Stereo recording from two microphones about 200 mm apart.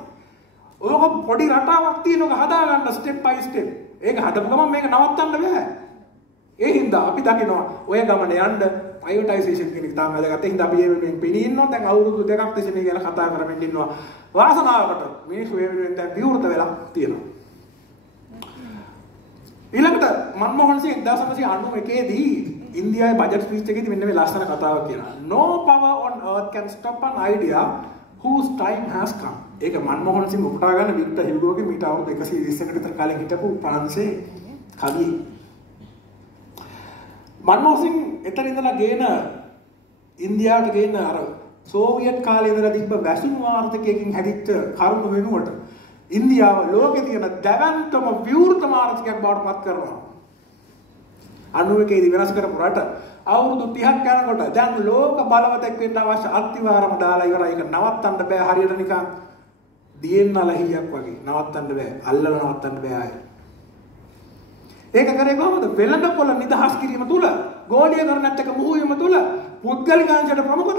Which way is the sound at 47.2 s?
50° left (ahead or behind).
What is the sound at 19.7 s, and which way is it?
A man's voice, 55° left (ahead or behind).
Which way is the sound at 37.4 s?
35° left (ahead or behind).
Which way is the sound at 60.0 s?
55° left (ahead or behind).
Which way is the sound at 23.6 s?
55° left (ahead or behind).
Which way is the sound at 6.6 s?
55° left (ahead or behind).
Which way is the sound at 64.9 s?
55° left (ahead or behind).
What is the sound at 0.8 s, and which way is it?
A man's voice, 55° left (ahead or behind).